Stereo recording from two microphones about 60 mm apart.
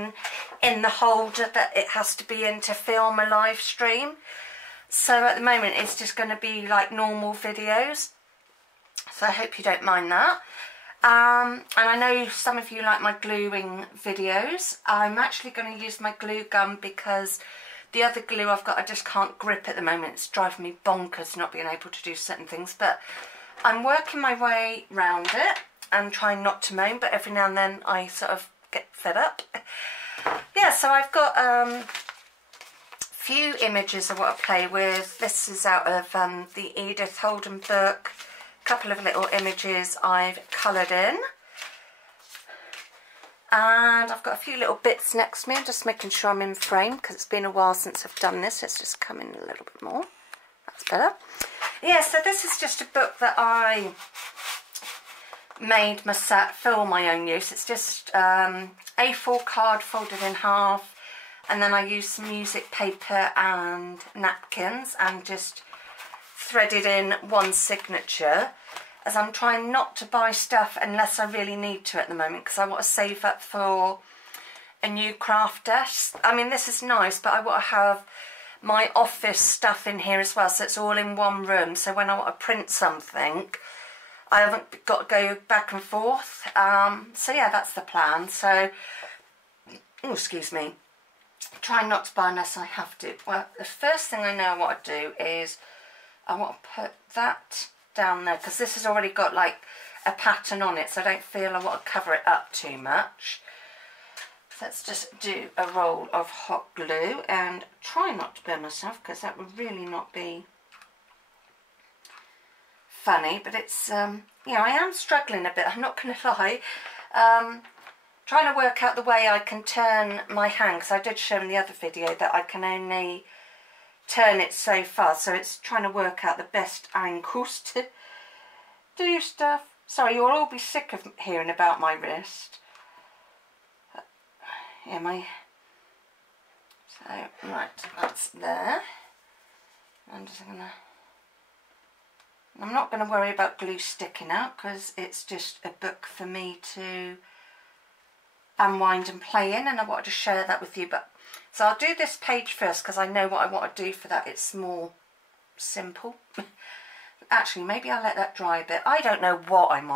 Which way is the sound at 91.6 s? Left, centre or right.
Left.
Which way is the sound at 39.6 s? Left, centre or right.
Left.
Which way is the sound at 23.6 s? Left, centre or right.
Left.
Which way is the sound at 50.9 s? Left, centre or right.
Left.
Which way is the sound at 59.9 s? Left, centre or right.
Centre.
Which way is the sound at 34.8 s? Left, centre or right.
Left.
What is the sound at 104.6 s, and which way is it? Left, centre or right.
Speech, centre.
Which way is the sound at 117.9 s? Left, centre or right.
Centre.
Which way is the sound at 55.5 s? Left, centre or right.
Left.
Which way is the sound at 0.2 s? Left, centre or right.
Centre.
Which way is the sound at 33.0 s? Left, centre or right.
Left.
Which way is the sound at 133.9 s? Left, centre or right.
Left.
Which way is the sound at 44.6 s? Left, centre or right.
Left.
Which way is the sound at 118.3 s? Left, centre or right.
Left.